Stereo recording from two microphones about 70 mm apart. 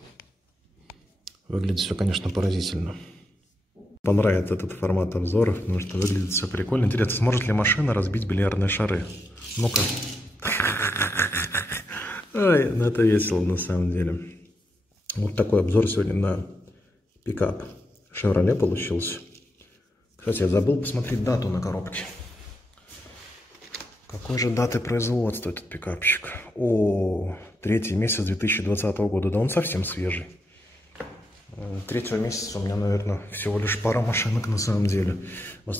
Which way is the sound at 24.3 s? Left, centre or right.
Left.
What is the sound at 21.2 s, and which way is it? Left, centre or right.
Speech, left.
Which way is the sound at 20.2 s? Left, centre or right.
Left.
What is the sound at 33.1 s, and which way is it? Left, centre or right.
Speech, left.